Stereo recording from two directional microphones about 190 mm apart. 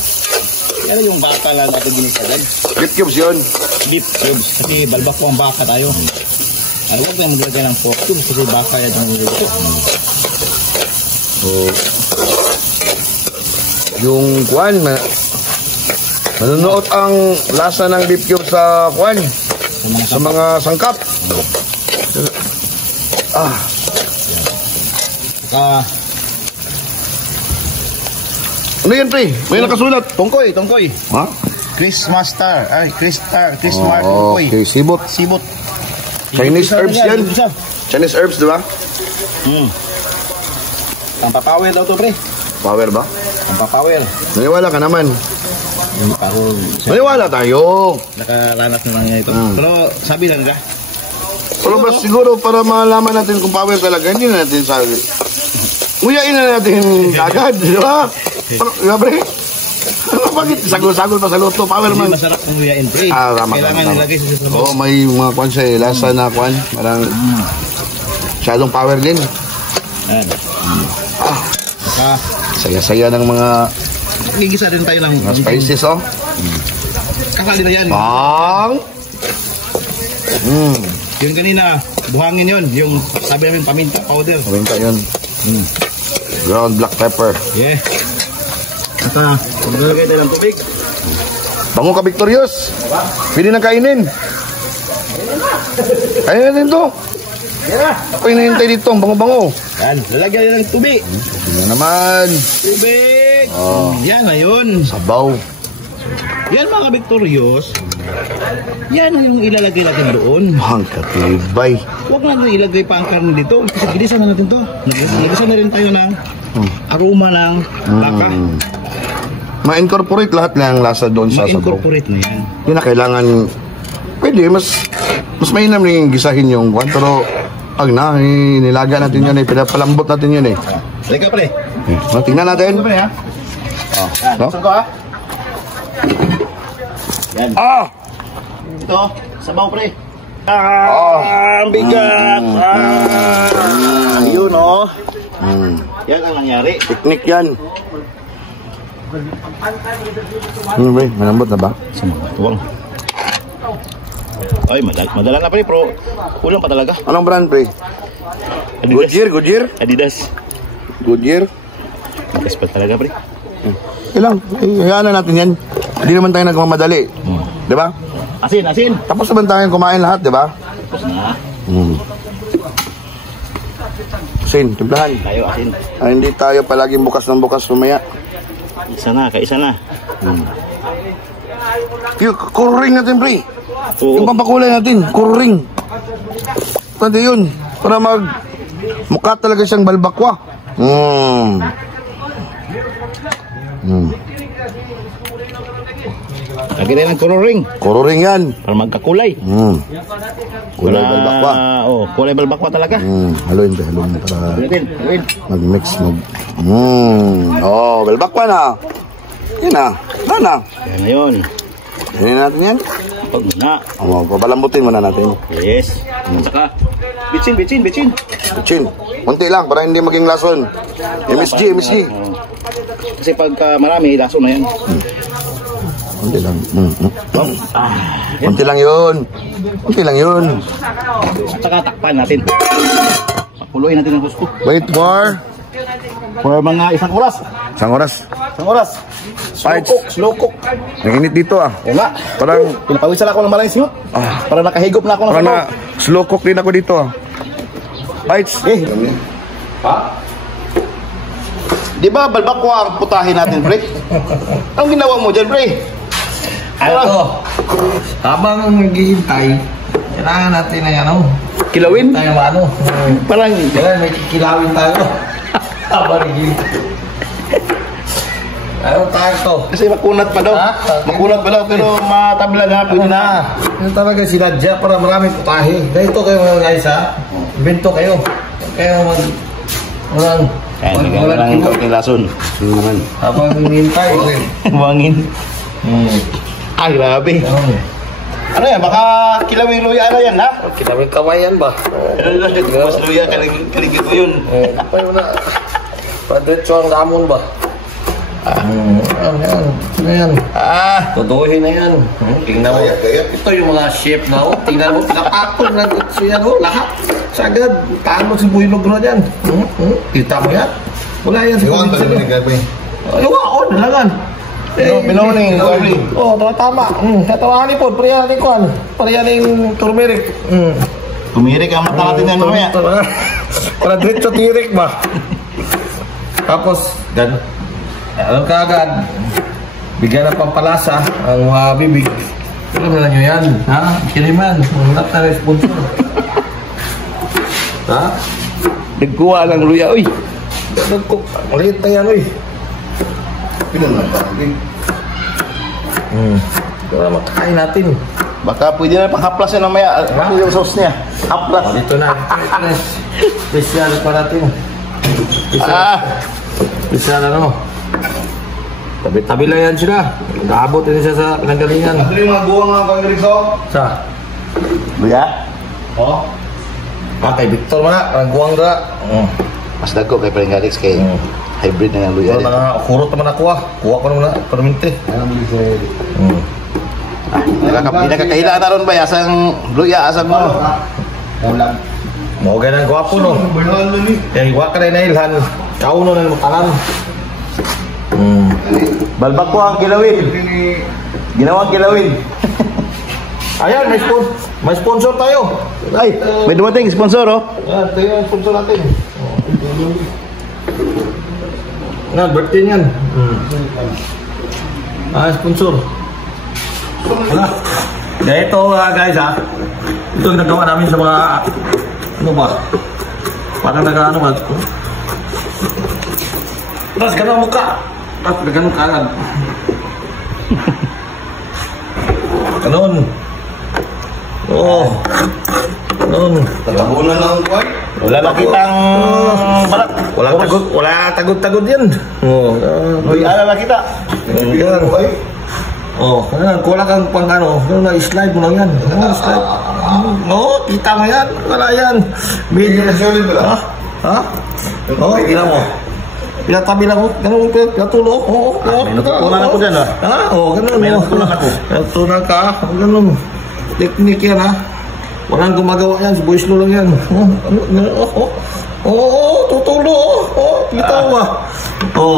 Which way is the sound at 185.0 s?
10° right (ahead or behind).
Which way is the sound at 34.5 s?
20° right (ahead or behind).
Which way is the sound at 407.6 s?
15° right (ahead or behind).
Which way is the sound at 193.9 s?
15° right (ahead or behind).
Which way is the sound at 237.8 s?
15° right (ahead or behind).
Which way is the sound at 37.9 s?
Centre (ahead or behind).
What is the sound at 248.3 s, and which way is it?
A man's voice, 10° right (ahead or behind).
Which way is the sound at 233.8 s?
50° right (ahead or behind).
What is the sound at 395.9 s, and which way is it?
Speech, 15° right (ahead or behind).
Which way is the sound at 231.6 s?
50° right (ahead or behind).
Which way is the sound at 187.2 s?
15° right (ahead or behind).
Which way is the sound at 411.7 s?
35° right (ahead or behind).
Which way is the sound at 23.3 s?
5° right (ahead or behind).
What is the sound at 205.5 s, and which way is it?
A man's voice, 15° right (ahead or behind).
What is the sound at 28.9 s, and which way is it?
Speech, centre (ahead or behind).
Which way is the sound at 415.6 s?
35° right (ahead or behind).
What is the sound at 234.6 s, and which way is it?
Speech, 25° right (ahead or behind).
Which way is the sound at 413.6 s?
15° right (ahead or behind).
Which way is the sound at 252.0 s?
Centre (ahead or behind).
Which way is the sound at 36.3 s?
10° right (ahead or behind).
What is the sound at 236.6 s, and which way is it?
Speech, 45° right (ahead or behind).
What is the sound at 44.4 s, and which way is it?
Speech, centre (ahead or behind).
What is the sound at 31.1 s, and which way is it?
Speech, 10° right (ahead or behind).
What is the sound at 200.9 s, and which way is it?
Speech, 45° right (ahead or behind).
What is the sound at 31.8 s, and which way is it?
A man's voice, 20° left (ahead or behind).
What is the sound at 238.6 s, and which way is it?
A man's voice, 5° right (ahead or behind).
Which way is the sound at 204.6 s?
55° right (ahead or behind).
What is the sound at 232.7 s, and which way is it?
Ringtone, 15° right (ahead or behind).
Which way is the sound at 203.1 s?
15° right (ahead or behind).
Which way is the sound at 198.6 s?
40° right (ahead or behind).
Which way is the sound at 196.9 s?
50° right (ahead or behind).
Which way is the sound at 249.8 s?
Centre (ahead or behind).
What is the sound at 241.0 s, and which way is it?
A man's voice, 10° right (ahead or behind).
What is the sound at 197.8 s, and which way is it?
A man's voice, 15° right (ahead or behind).